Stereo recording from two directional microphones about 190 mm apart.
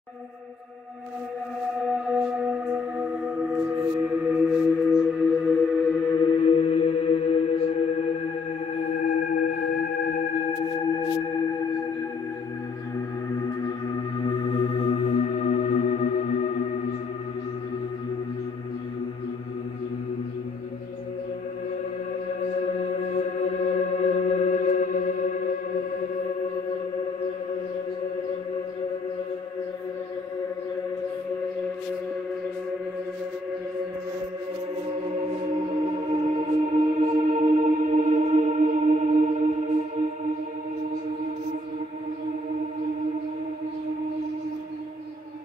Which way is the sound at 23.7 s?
35° left (ahead or behind).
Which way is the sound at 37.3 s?
40° right (ahead or behind).